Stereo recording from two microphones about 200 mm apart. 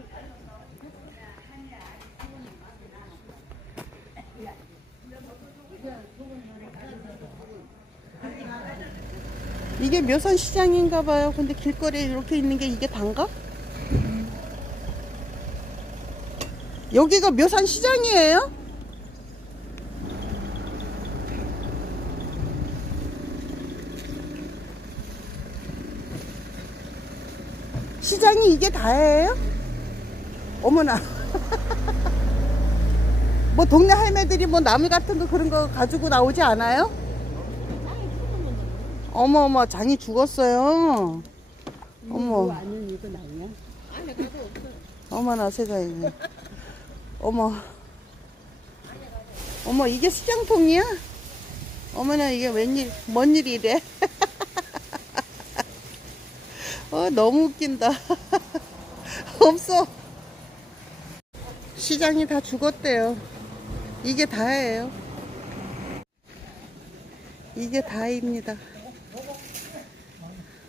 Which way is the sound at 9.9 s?
5° left (ahead or behind).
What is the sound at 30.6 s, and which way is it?
Speech, 10° left (ahead or behind).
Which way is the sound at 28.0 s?
10° left (ahead or behind).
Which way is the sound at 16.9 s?
Centre (ahead or behind).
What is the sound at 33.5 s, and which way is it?
Speech, 15° left (ahead or behind).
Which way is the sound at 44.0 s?
50° left (ahead or behind).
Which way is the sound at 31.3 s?
15° left (ahead or behind).